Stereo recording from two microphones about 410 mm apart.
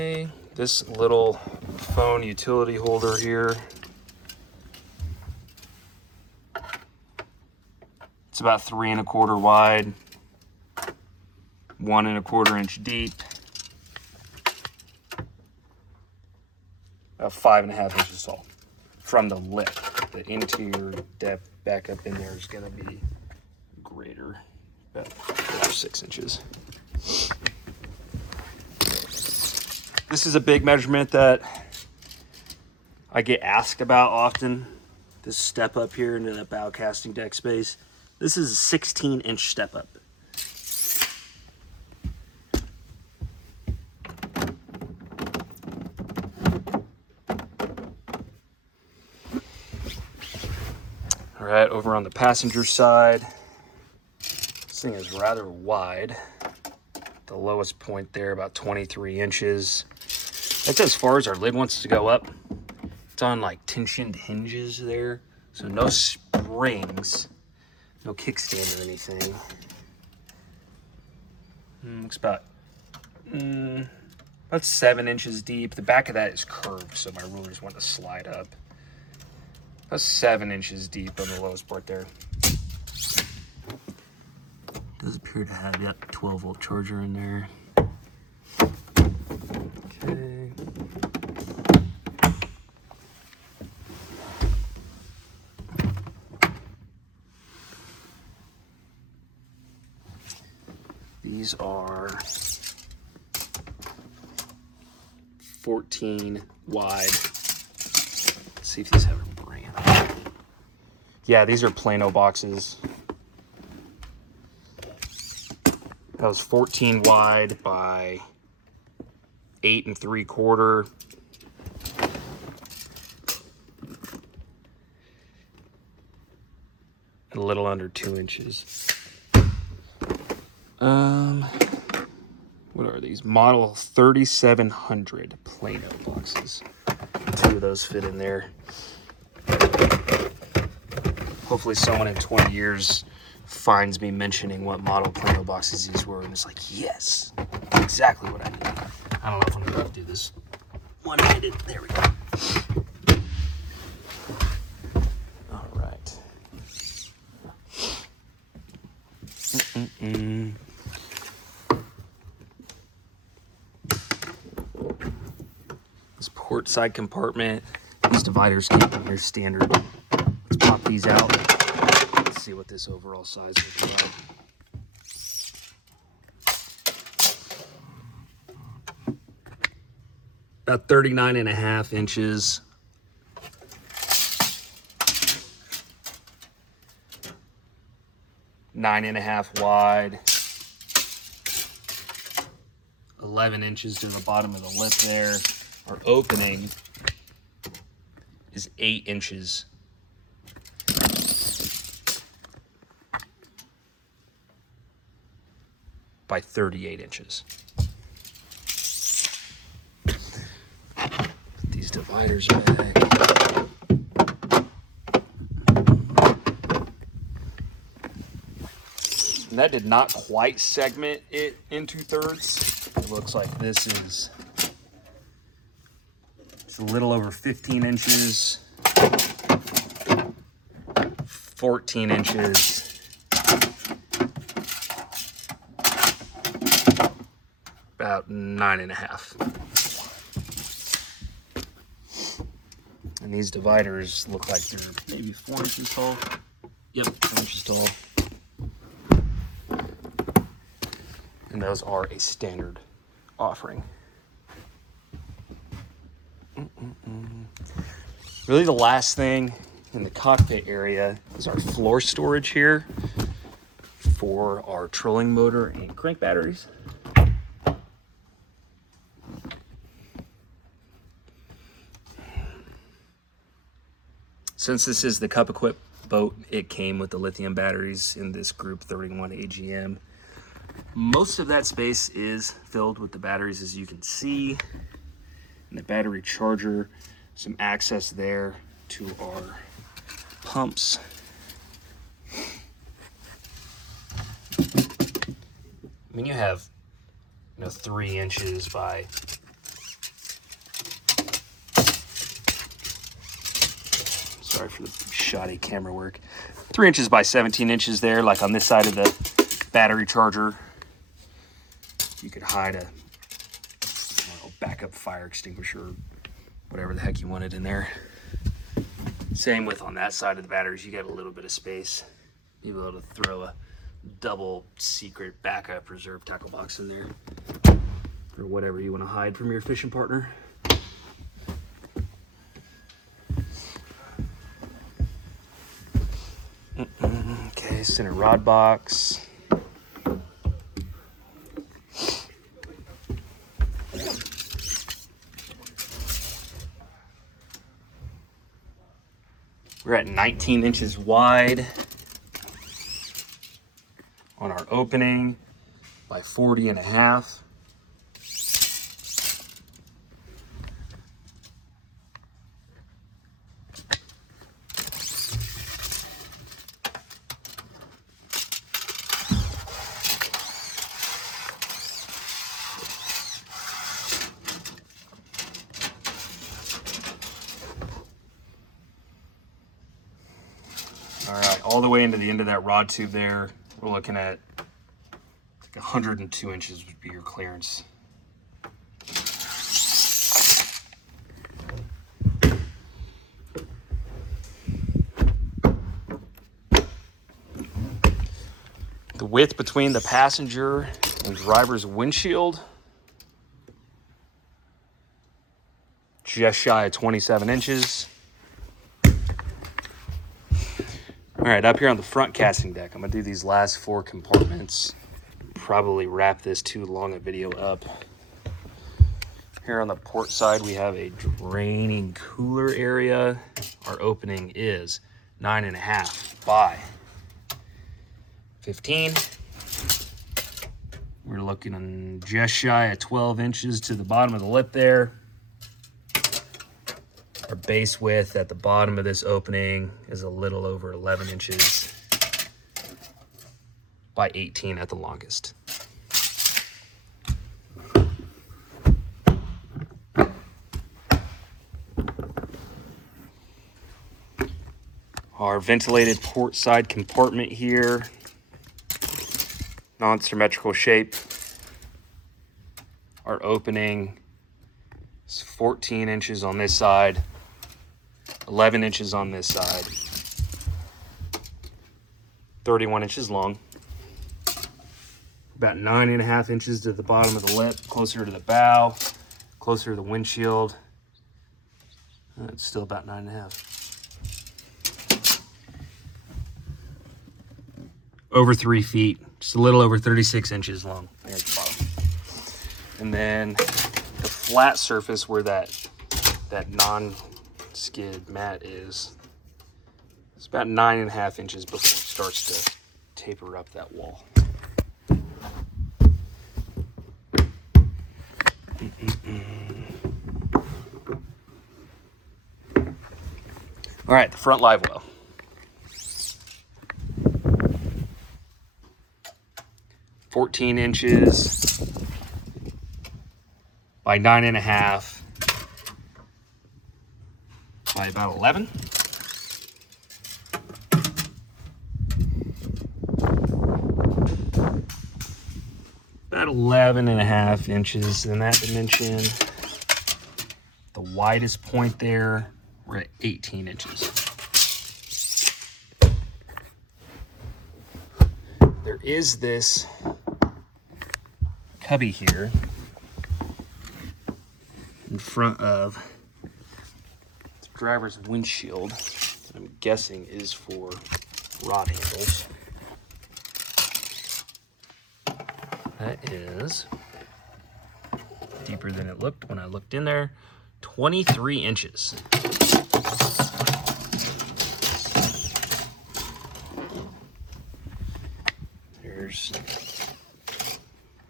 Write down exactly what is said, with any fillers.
This little phone utility holder here, it's about three and a quarter wide, one and a quarter inch deep, about five and a half inches tall from the lip. The interior depth back up in there is going to be greater, about four or six inches. This is a big measurement that I get asked about often. This step up here into that bow casting deck space. This is a sixteen inch step up. All right, over on the passenger side, this thing is rather wide. The lowest point there, about twenty-three inches. That's as far as our lid wants to go up. It's on like tensioned hinges there, so no springs, no kickstand or anything. Mm, looks about mm, about seven inches deep. The back of that is curved, so my rulers want to slide up. About seven inches deep on the lowest part there. Does appear to have, yep, twelve volt charger in there. Okay. These are fourteen wide. Let's see if these have a brand. Yeah, these are Plano boxes. That was fourteen wide by eight and three quarter. A little under two inches. Um, what are these? Model thirty-seven hundred Plano boxes. Two of those fit in there. Hopefully someone in twenty years finds me mentioning what model Plano boxes these were, and it's like, yes, exactly what I need. I don't know if I'm gonna have to do this one-handed. There we go. All right. Mm-mm-mm. This port side compartment, these dividers keep in here standard. Let's pop these out. Let's see what this overall size looks like. About thirty-nine and a half inches. Nine and a half wide. eleven inches to the bottom of the lip there. Our opening is eight inches. By thirty-eight inches. Put these dividers back. And that did not quite segment it into thirds. It looks like this is it's a little over fifteen inches, fourteen inches, about nine and a half. And these dividers look like they're maybe four inches tall. Yep, four inches tall. And those are a standard offering. Mm-mm-mm. Really the last thing in the cockpit area is our floor storage here for our trolling motor and crank batteries. Since this is the Cup Equip boat, it came with the lithium batteries in this Group thirty-one A G M. Most of that space is filled with the batteries, as you can see, and the battery charger, some access there to our pumps. I mean, you have you know, three inches by sorry for the shoddy camera work. Three inches by seventeen inches there, like on this side of the battery charger. You could hide a I don't know, backup fire extinguisher, whatever the heck you wanted in there. Same with on that side of the batteries, you got a little bit of space. You'll be able to throw a double secret backup reserve tackle box in there for whatever you want to hide from your fishing partner. Okay, center rod box. We're at nineteen inches wide on our opening by forty and a half. All right, all the way into the end of that rod tube there, we're looking at like one hundred two inches would be your clearance. The width between the passenger and driver's windshield, just shy of twenty-seven inches. All right, up here on the front casting deck, I'm gonna do these last four compartments. Probably wrap this too long a video up. Here on the port side, we have a draining cooler area. Our opening is nine and a half by fifteen. We're looking on just shy of twelve inches to the bottom of the lip there. Our base width at the bottom of this opening is a little over eleven inches by eighteen at the longest. Our ventilated port side compartment here, non-symmetrical shape. Our opening is fourteen inches on this side, eleven inches on this side, thirty-one inches long, about nine and a half inches to the bottom of the lip, closer to the bow, closer to the windshield. It's still about nine and a half. Over three feet, just a little over thirty-six inches long there at the bottom. And then the flat surface where that, that non-skid mat is, it's about nine and a half inches before it starts to taper up that wall. All right, the front live well. fourteen inches by nine and a half by about eleven. About eleven and a half inches in that dimension. The widest point there, we're at eighteen inches. There is this cubby here in front of the driver's windshield that I'm guessing is for rod handles. That is deeper than it looked when I looked in there, twenty-three inches. There's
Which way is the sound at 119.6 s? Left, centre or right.
Centre.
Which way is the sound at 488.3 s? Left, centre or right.
Centre.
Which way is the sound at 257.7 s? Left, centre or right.
Centre.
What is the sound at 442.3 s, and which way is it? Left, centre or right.
Typewriter, centre.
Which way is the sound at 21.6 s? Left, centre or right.
Right.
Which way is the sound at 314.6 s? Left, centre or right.
Centre.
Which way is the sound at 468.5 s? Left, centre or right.
Centre.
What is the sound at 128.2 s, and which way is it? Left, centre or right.
Speech, centre.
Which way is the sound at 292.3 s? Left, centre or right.
Centre.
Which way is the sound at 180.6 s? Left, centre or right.
Centre.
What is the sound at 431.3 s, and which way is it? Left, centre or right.
Speech, centre.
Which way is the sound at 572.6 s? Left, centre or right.
Centre.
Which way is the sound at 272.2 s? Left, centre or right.
Centre.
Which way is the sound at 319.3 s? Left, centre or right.
Centre.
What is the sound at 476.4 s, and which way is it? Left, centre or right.
Speech, centre.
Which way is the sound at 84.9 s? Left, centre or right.
Centre.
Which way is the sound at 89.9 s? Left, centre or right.
Centre.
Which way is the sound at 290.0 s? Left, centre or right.
Centre.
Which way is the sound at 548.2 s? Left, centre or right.
Centre.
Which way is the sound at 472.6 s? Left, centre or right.
Centre.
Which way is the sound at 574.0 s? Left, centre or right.
Right.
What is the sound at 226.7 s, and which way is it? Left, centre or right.
Speech, centre.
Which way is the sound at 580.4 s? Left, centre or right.
Centre.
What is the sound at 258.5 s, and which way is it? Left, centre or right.
Speech, centre.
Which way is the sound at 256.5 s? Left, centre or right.
Centre.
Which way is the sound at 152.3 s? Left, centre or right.
Centre.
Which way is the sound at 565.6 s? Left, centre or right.
Centre.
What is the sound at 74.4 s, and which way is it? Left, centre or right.
Speech, centre.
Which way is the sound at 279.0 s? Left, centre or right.
Centre.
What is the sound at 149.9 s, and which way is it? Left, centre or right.
Speech, centre.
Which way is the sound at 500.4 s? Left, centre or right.
Centre.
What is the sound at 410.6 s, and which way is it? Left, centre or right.
Speech, centre.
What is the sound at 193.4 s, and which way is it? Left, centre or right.
Speech, centre.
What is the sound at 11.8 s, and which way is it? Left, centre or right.
Speech, centre.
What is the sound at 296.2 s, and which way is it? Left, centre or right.
Speech, centre.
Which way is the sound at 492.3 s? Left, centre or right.
Centre.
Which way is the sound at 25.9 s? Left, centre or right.
Centre.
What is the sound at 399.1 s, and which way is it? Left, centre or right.
Speech, centre.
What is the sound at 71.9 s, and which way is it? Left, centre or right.
Speech, centre.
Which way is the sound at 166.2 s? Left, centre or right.
Centre.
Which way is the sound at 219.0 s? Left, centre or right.
Centre.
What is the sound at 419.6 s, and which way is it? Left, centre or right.
Speech, centre.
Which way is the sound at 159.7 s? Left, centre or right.
Centre.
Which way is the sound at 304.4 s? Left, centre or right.
Centre.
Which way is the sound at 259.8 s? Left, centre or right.
Centre.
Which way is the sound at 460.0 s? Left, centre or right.
Centre.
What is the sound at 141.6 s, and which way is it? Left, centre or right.
Speech, centre.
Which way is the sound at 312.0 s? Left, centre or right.
Centre.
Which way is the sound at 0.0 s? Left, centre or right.
Centre.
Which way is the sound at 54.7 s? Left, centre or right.
Centre.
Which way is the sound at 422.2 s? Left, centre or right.
Centre.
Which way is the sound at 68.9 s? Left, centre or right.
Centre.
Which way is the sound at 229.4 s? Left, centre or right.
Left.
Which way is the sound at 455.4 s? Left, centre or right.
Centre.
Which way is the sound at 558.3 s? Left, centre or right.
Centre.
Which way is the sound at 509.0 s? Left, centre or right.
Centre.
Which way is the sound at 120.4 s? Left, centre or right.
Right.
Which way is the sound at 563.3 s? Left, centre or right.
Centre.